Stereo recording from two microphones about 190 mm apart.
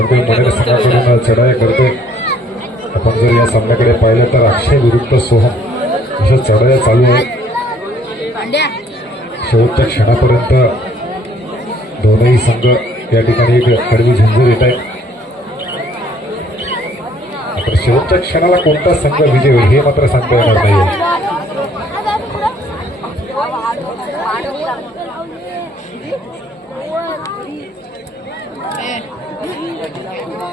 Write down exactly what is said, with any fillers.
चढाया करते. आपण जर या सामन्याकडे पाहिलं तर अक्षय विरुद्ध सोहम अशा चढाया चालू आहेत. शेवटच्या क्षणापर्यंत दोनही संघ या ठिकाणी एक कडवी झुंजर येत आहे. मात्र शेवटच्या क्षणाला कोणता संघ विजय होईल हे मात्र सांगता येणार नाहीये.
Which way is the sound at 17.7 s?
55° left (ahead or behind).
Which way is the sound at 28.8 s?
40° left (ahead or behind).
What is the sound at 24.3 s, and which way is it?
Chatter, 5° left (ahead or behind).